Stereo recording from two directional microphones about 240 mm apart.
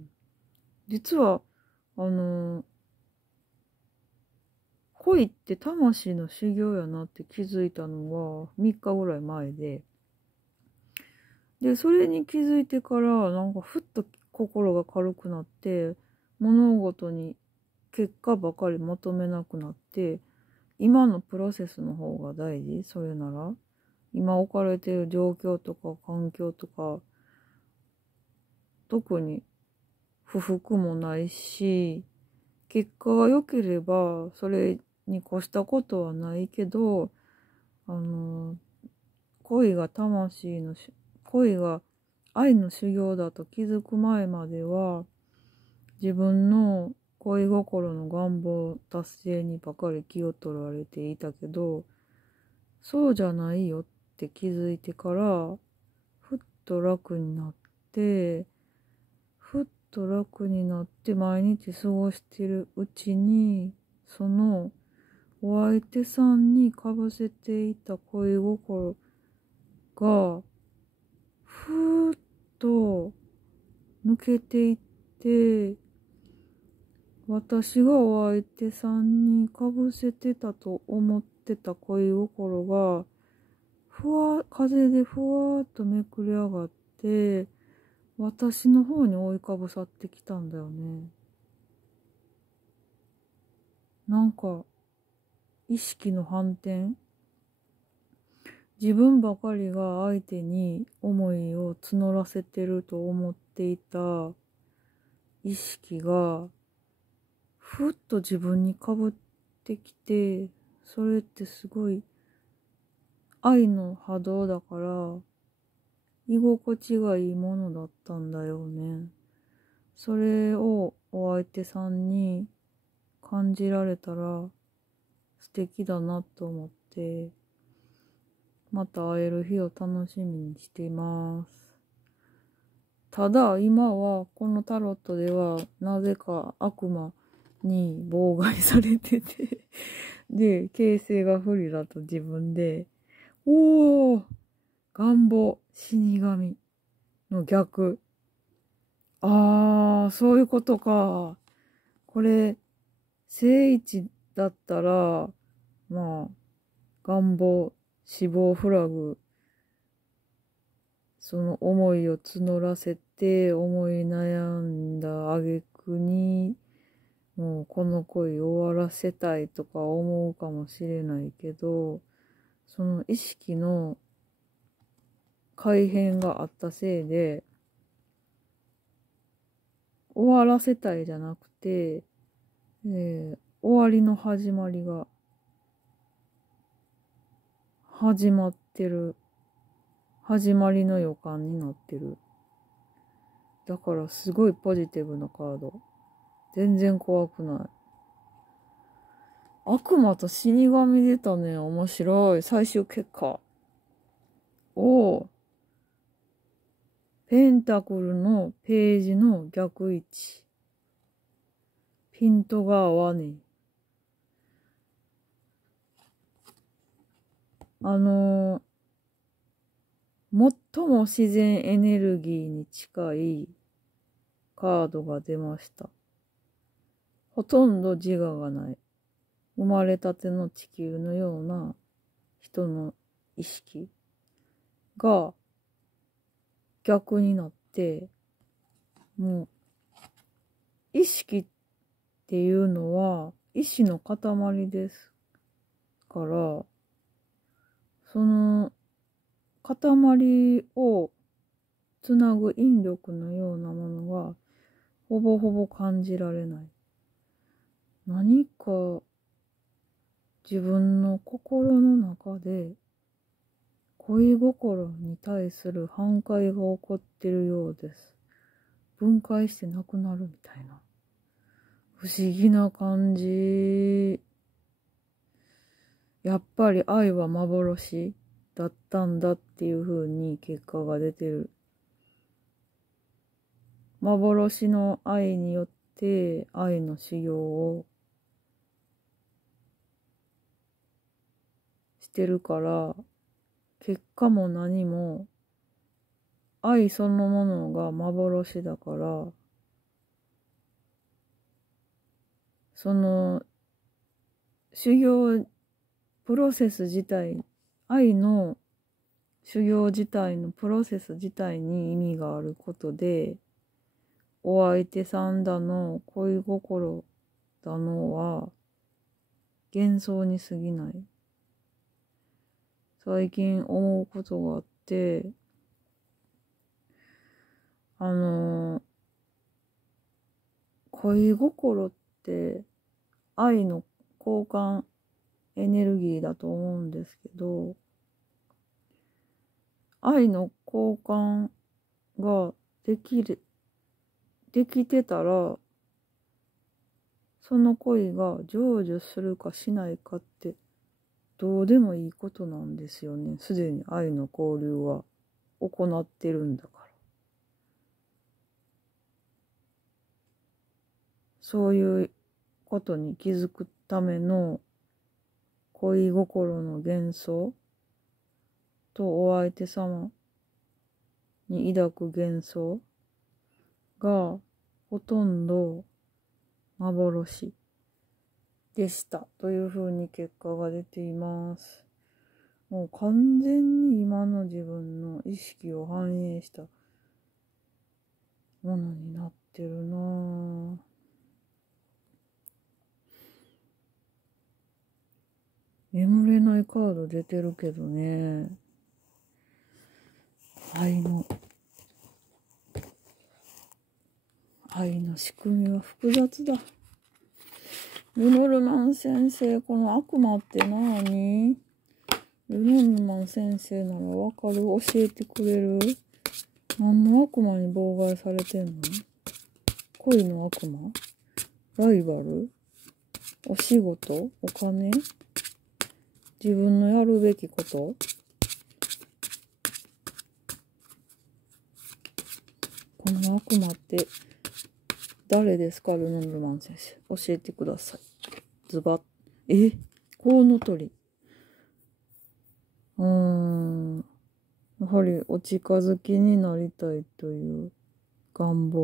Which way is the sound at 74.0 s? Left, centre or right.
Centre.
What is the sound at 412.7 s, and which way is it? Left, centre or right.
Speech, right.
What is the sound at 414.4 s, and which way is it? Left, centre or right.
Speech, right.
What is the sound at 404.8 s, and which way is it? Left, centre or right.
Speech, right.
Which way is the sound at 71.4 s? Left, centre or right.
Centre.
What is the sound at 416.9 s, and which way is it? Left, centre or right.
Speech, right.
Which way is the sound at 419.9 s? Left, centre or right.
Right.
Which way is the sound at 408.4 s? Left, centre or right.
Right.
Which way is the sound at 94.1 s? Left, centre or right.
Centre.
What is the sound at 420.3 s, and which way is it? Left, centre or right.
Speech, right.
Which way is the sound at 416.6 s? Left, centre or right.
Right.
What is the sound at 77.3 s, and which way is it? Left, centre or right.
Speech, centre.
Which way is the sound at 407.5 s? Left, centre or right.
Right.